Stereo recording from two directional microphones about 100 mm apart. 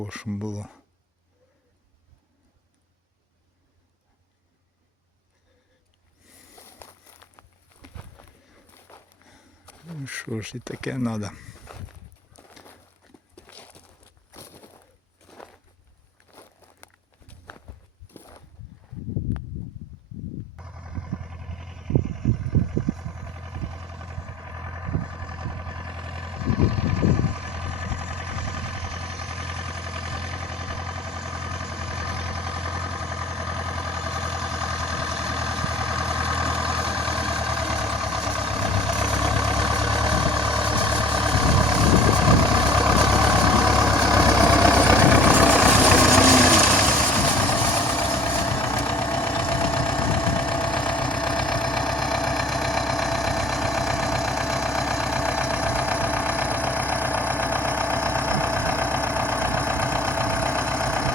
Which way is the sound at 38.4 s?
65° right (ahead or behind).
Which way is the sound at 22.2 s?
5° right (ahead or behind).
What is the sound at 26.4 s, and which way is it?
Vehicle, 10° right (ahead or behind).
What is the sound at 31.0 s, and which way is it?
Vehicle, 5° right (ahead or behind).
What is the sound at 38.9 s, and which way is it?
Vehicle, 50° right (ahead or behind).